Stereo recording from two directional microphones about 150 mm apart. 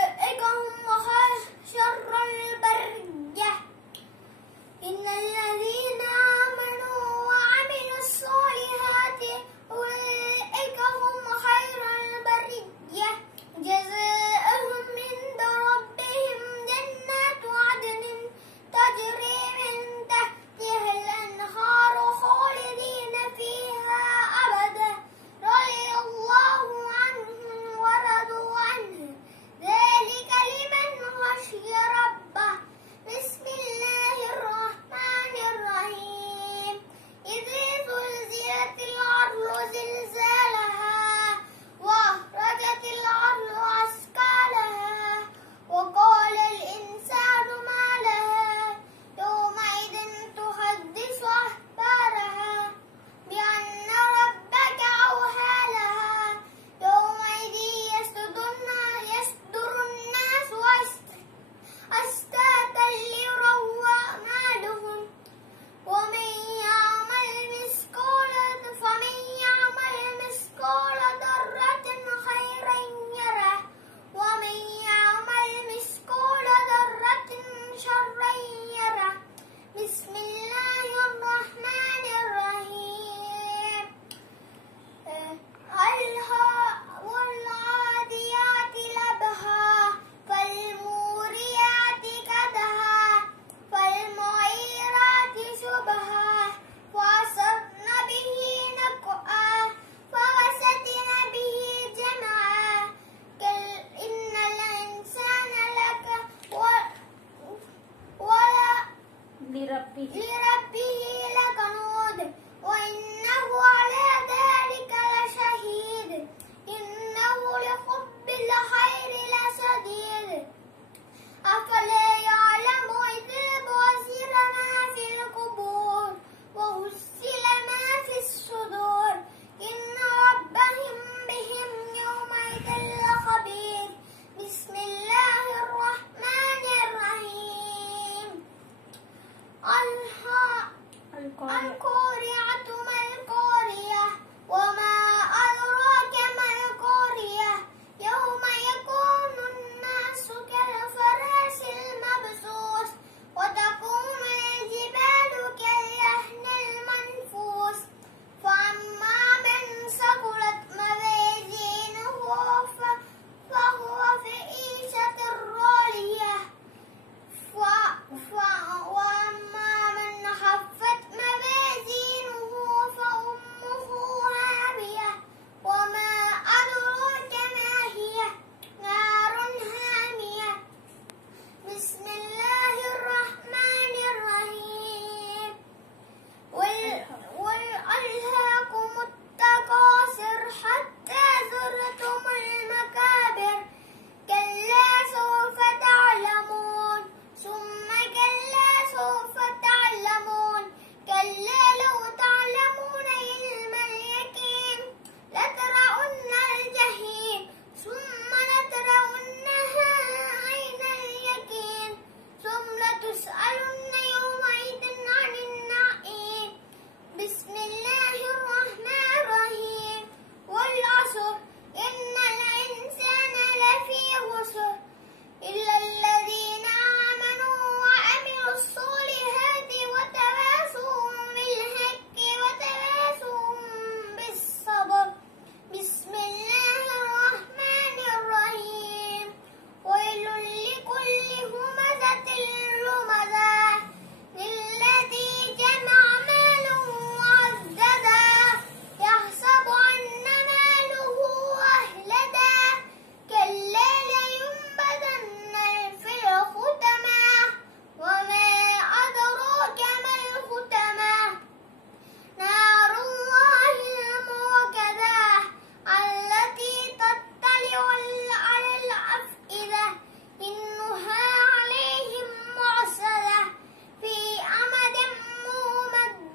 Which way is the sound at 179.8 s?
20° right (ahead or behind).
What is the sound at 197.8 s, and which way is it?
Child singing, 25° right (ahead or behind).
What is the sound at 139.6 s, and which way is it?
Child singing, 25° right (ahead or behind).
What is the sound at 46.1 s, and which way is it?
Child singing, 20° right (ahead or behind).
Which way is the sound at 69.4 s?
20° right (ahead or behind).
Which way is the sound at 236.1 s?
20° right (ahead or behind).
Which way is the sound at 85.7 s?
20° right (ahead or behind).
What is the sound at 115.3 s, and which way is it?
Child singing, 20° right (ahead or behind).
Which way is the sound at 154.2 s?
25° right (ahead or behind).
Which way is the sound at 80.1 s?
25° right (ahead or behind).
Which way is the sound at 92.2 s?
20° right (ahead or behind).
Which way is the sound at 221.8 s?
25° right (ahead or behind).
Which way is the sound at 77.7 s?
25° right (ahead or behind).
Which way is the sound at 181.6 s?
20° right (ahead or behind).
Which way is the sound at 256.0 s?
25° right (ahead or behind).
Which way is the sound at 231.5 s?
20° right (ahead or behind).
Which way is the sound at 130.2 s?
25° right (ahead or behind).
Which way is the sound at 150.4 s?
20° right (ahead or behind).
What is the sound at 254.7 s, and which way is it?
Baby cry, 20° right (ahead or behind).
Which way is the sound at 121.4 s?
25° right (ahead or behind).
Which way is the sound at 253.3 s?
20° right (ahead or behind).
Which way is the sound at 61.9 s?
25° right (ahead or behind).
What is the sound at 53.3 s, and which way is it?
Child singing, 20° right (ahead or behind).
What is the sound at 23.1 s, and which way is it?
Child singing, 20° right (ahead or behind).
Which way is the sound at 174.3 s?
20° right (ahead or behind).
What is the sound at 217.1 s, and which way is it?
Child singing, 25° right (ahead or behind).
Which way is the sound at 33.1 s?
25° right (ahead or behind).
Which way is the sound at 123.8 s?
20° right (ahead or behind).